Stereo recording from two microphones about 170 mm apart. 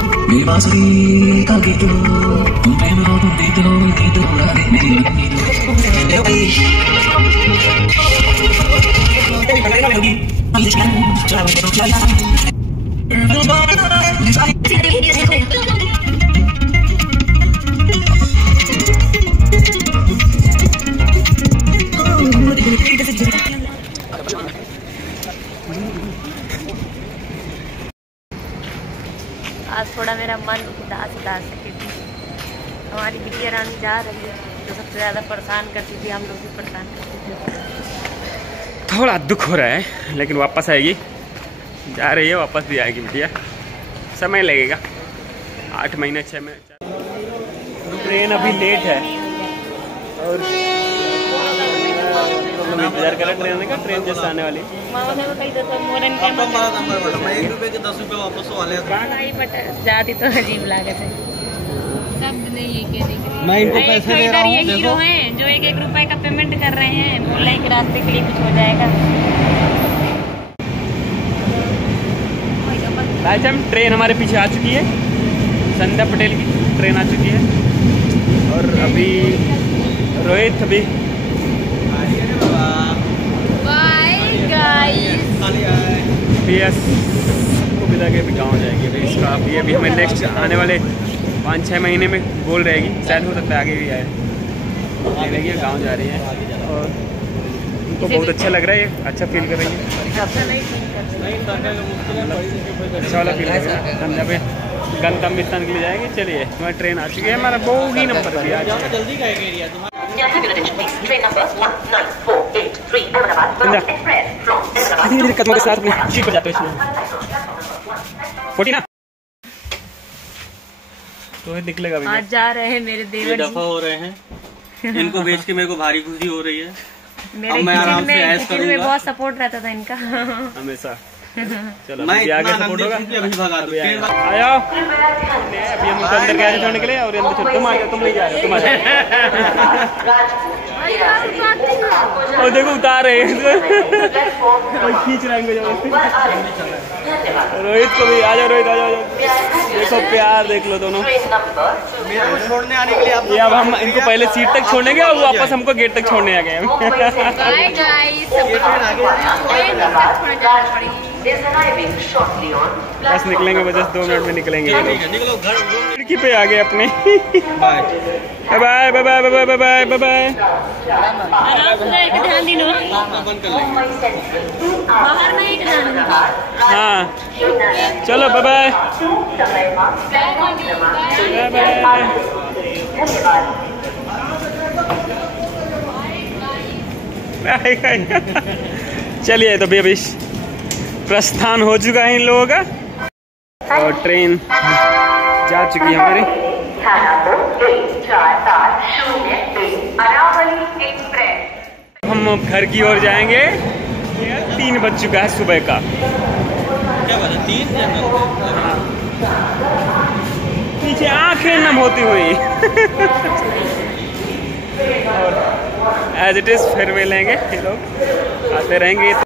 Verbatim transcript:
Mevasari kagitu, kumpulno kumpulno gitu lagi nih. Dewi, aliskan, cara berjalan. आज थोड़ा मेरा मन उदास उदास है क्योंकि हमारी बिटिया रानी जा रही है जो सबसे ज़्यादा परेशान करती थी, हम लोग भी परेशान करते थे। थोड़ा दुख हो रहा है लेकिन वापस आएगी, जा रही है वापस भी आएगी बिटिया, समय लगेगा आठ महीने छः महीने। ट्रेन अभी लेट है और इंतजार कर रहे ट्रेन का, ट्रेन जैसे आने वाली। जाती तो अजीब लागत है, सब नहीं खरीदार ये हीरो हैं जो एक एक रुपए का पेमेंट कर रहे हैं, बोला एक रास्ते के लिए कुछ हो जाएगा। ट्रेन हमारे पीछे आ चुकी है, संध्या पटेल की ट्रेन आ चुकी है और अभी रोहित अभी यस को मिला के भी गाँव जाएगी अभी इसका। अभी अभी हमें नेक्स्ट आने वाले पाँच छः महीने में बोल रहेगी, शायद हो सकता है आगे भी आए रहेगी, गाँव जा रही है और उनको बहुत अच्छा लग रहा है, अच्छा फील कर रही है, अच्छा वाला फील कर रही है। संध्या पे गंतव्य स्थान के लिए जाएंगे। चलिए हमारी ट्रेन आ चुकी है, हमारा बोगी नंबर भी आ चुका है। कदमों के साथ अपने सीट पर जाते हैं फोर्टी ना तो निकलेगा भी। आज जा रहे हैं मेरे देवर जी, दफा हो रहे हैं, इनको बेच के मेरे को भारी खुशी हो रही है। मेरे मैं आराम से ऐश करूंगा, में बहुत सपोर्ट रहता था इनका हमेशा। चलो मैं आगे सपोर्ट होगा, अभी भगा दो आयो। अभी हम अंदर गए छोड़ने के लिए और अंदर छोड़ तुम आ जाओ, तुम नहीं जा रहे हो, तुम आ जाओ। और देखो उतार रहे हैं खींच रहे हैं रोहित को भी। आ जाओ रोहित, आ जाओ, देखो प्यार देख लो दोनों। छोड़ने आने के लिए अब अब हम इनको पहले सीट तक छोड़ेंगे और वापस हमको गेट तक छोड़ने आ गए। बस निकलेंगे, बस दो मिनट में निकलेंगे। खिड़की पे आ गए अपने। Bye bye bye bye bye bye bye bye bye. ध्यान दिनो, बाहर नहीं ध्यान। हाँ चलो बाय बाय बाय बाय। चलिए तो अभी प्रस्थान हो चुका है इन लोगों का और ट्रेन जा चुकी है हमारी। हम अब घर की ओर जाएंगे। तीन बज चुका है सुबह का। क्या बात है, तीन? हाँ। पीछे आंखें नम होती हुई और एज इट इज फेयरवेल लेंगे ये लोग, आते रहेंगे।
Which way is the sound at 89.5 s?
Centre (ahead or behind).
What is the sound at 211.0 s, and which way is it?
Speech, centre (ahead or behind).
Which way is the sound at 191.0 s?
5° left (ahead or behind).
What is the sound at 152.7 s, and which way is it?
Speech, 10° left (ahead or behind).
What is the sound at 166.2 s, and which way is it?
Speech, 10° left (ahead or behind).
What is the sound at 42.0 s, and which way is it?
Speech, 5° left (ahead or behind).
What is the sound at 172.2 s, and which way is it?
A woman's voice, 55° left (ahead or behind).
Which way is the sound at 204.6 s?
Centre (ahead or behind).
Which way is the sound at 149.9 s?
15° right (ahead or behind).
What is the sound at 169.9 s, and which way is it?
Speech, 10° right (ahead or behind).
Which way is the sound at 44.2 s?
5° left (ahead or behind).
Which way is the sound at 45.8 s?
10° left (ahead or behind).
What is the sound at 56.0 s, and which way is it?
Speech, 40° left (ahead or behind).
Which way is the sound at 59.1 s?
80° left.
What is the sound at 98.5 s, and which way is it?
Speech, 15° left (ahead or behind).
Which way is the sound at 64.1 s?
65° left (ahead or behind).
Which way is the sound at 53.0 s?
15° right (ahead or behind).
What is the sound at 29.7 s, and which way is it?
Speech, 10° left (ahead or behind).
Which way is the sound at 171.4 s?
35° left (ahead or behind).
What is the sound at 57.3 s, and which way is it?
Speech, 20° left (ahead or behind).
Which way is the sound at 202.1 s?
5° left (ahead or behind).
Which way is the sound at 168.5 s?
5° left (ahead or behind).